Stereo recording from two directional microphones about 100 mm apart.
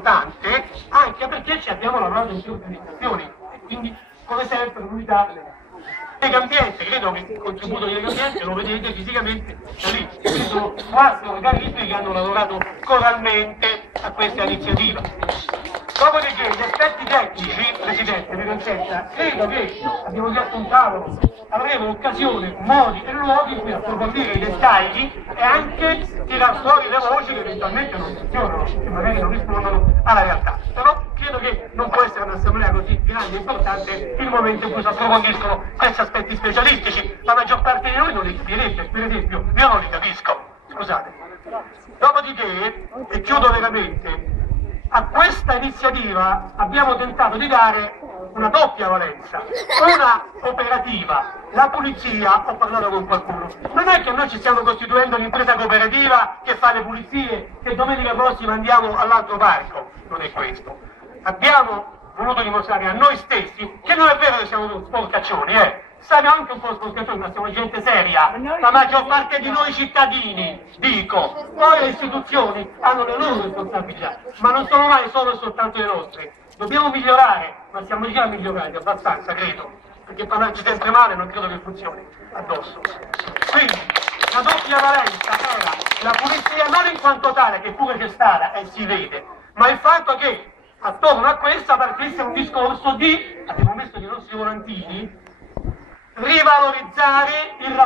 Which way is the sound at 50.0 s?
40° left (ahead or behind).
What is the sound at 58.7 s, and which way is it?
A man's voice, 40° left (ahead or behind).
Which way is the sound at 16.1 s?
25° left (ahead or behind).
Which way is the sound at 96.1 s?
40° left (ahead or behind).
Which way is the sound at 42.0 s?
40° left (ahead or behind).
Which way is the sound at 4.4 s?
35° left (ahead or behind).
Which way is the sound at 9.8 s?
20° left (ahead or behind).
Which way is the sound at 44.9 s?
35° left (ahead or behind).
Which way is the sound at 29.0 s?
25° left (ahead or behind).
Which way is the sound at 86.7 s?
35° left (ahead or behind).